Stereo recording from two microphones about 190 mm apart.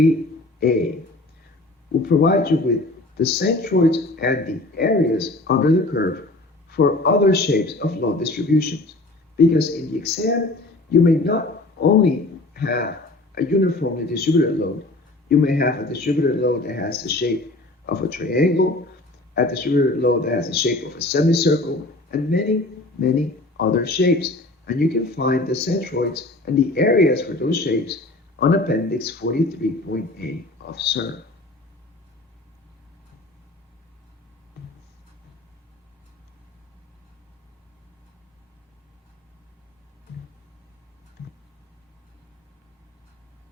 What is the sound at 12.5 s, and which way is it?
A man's voice, 55° left (ahead or behind).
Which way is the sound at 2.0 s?
55° left (ahead or behind).